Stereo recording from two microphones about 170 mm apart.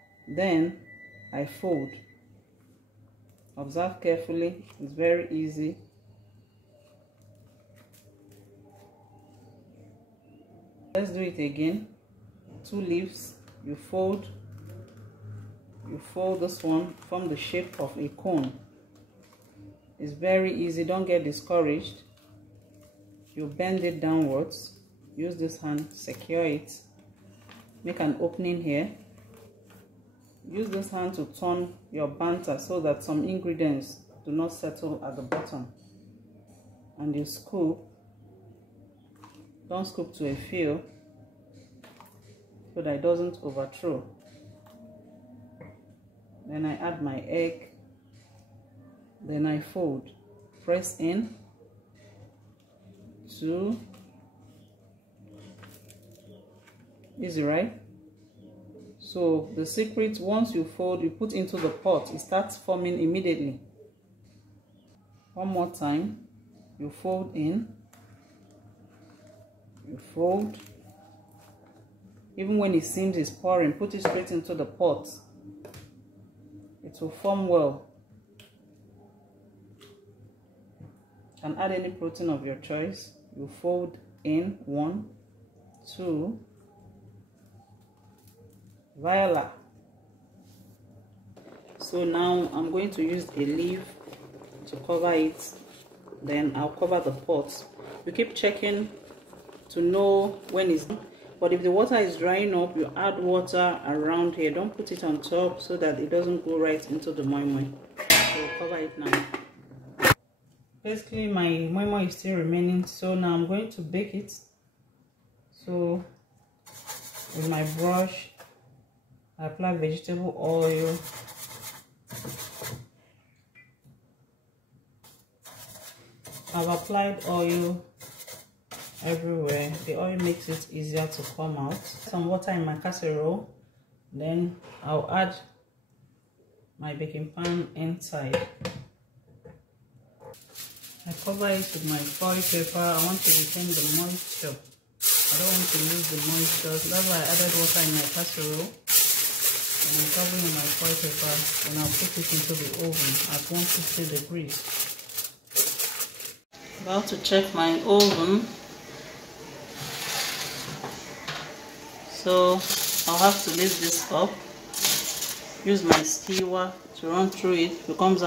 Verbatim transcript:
Then I fold. Observe carefully, it's very easy. Let's do it again. Two leaves, you fold, you fold this one, form the shape of a cone. It's very easy, don't get discouraged. You bend it downwards, use this hand, secure it, make an opening here. Use this hand to turn your banter so that some ingredients do not settle at the bottom. And you scoop. Don't scoop to a fill so that it doesn't overthrow. Then I add my egg. Then I fold. Press in. Two. Easy, right? So the secret, once you fold, you put into the pot, it starts forming immediately. One more time, you fold in, you fold. Even when it seems it's pouring, put it straight into the pot. It will form well. And add any protein of your choice. You fold in, one, two, voila. So now I'm going to use a leaf to cover it, then I'll cover the pot. You keep checking to know when it's done, but if the water is drying up, you add water around here. Don't put it on top so that it doesn't go right into the moi moi. So cover it now. Basically my moi moi is still remaining, so now I'm going to bake it. So with my brush, I apply vegetable oil. I've applied oil everywhere. The oil makes it easier to come out. Some water in my casserole. Then I'll add my baking pan inside. I cover it with my foil paper. I want to retain the moisture. I don't want to lose the moisture. So that's why I added water in my casserole. And I'm covering my foil paper, and I'll put it into the oven at one hundred fifty degrees. About to check my oven. So I'll have to lift this up. Use my skewer to run through it. It comes out.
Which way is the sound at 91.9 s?
35° right (ahead or behind).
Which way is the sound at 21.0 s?
35° right (ahead or behind).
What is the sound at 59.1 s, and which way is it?
Speech, 35° right (ahead or behind).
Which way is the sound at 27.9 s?
40° right (ahead or behind).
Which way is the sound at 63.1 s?
40° right (ahead or behind).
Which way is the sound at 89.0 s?
35° right (ahead or behind).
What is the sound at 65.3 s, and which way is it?
Speech, 35° right (ahead or behind).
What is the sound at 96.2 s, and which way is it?
Speech, 30° right (ahead or behind).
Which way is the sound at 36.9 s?
30° right (ahead or behind).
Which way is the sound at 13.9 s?
30° right (ahead or behind).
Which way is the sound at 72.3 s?
30° right (ahead or behind).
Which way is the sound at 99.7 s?
30° right (ahead or behind).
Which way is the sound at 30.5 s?
30° right (ahead or behind).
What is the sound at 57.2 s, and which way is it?
Speech, 35° right (ahead or behind).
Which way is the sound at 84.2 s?
30° right (ahead or behind).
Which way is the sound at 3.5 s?
35° right (ahead or behind).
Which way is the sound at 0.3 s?
35° right (ahead or behind).